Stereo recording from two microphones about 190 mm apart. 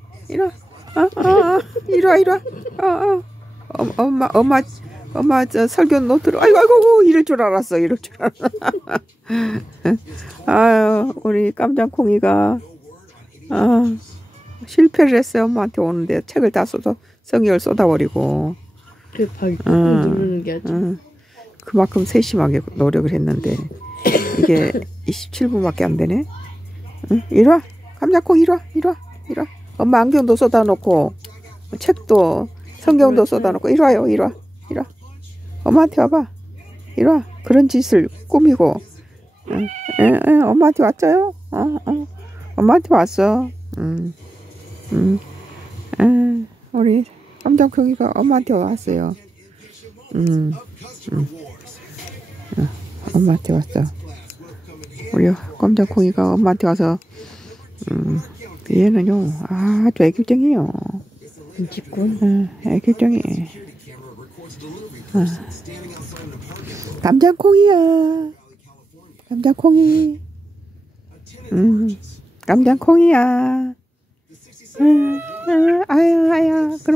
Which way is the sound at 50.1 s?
25° right (ahead or behind).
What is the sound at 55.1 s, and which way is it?
Speech, 5° left (ahead or behind).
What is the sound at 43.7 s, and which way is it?
Speech, 20° right (ahead or behind).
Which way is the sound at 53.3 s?
25° right (ahead or behind).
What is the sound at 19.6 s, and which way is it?
Speech, centre (ahead or behind).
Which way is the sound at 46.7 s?
35° right (ahead or behind).